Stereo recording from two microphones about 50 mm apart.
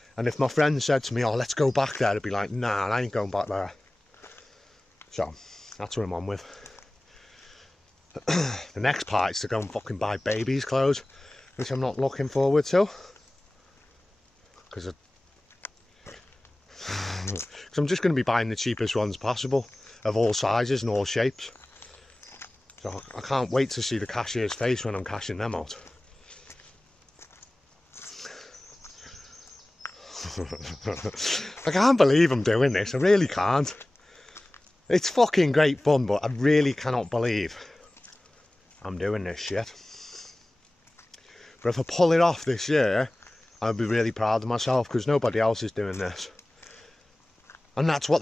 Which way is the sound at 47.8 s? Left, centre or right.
Centre.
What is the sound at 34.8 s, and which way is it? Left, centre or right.
Speech, centre.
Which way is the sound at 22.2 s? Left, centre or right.
Left.